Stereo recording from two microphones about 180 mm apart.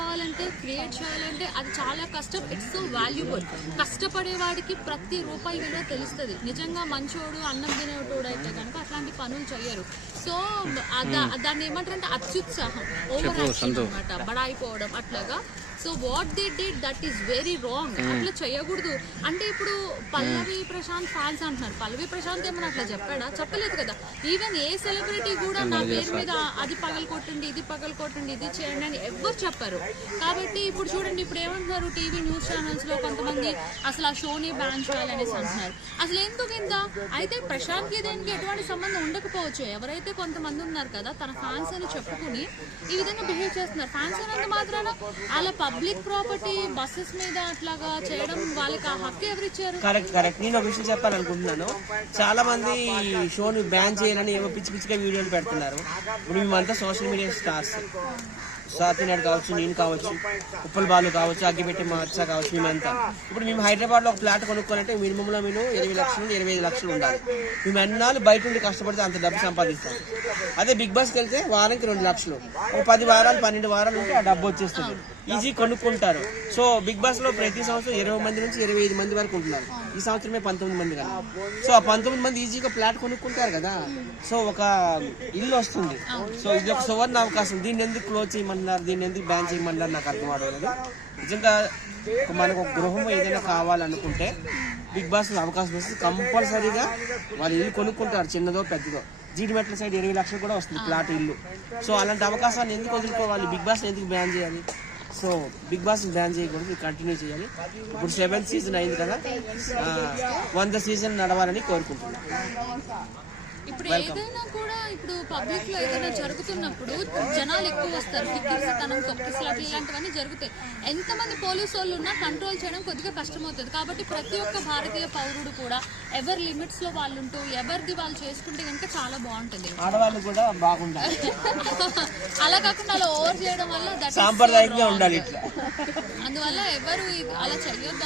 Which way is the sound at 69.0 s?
10° left (ahead or behind).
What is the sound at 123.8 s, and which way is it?
Speech, centre (ahead or behind).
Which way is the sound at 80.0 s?
15° left (ahead or behind).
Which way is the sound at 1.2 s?
Centre (ahead or behind).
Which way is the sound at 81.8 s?
40° left (ahead or behind).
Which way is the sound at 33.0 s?
Centre (ahead or behind).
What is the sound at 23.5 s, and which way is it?
Speech, centre (ahead or behind).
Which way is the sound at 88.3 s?
40° left (ahead or behind).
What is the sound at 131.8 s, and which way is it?
Speech, centre (ahead or behind).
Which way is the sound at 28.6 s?
Centre (ahead or behind).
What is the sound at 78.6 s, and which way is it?
Speech, 50° left (ahead or behind).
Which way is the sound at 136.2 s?
Centre (ahead or behind).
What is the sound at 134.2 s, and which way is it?
Speech, 15° left (ahead or behind).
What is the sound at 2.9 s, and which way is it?
Speech, 30° left (ahead or behind).